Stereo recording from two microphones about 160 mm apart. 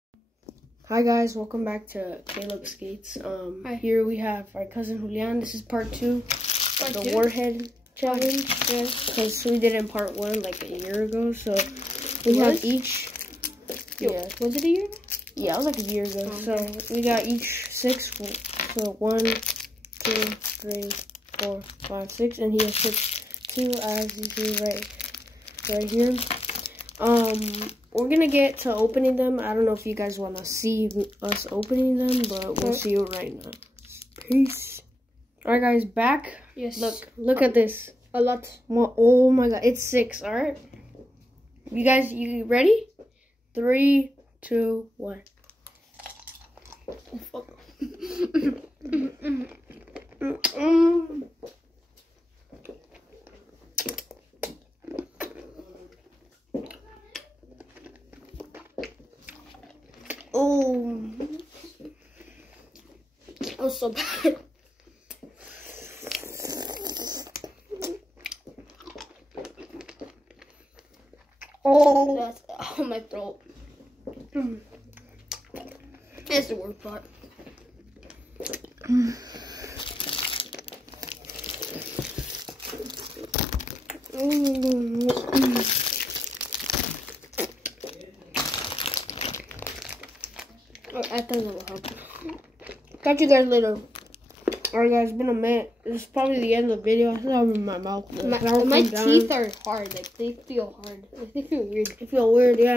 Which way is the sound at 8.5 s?
35° left (ahead or behind).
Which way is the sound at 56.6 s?
5° right (ahead or behind).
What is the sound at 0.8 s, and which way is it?
Speech, 20° right (ahead or behind).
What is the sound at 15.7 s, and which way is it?
Speech, 20° left (ahead or behind).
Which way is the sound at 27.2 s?
40° left (ahead or behind).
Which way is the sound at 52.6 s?
10° right (ahead or behind).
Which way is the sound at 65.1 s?
10° right (ahead or behind).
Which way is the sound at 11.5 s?
40° left (ahead or behind).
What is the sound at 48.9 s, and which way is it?
Speech, 10° right (ahead or behind).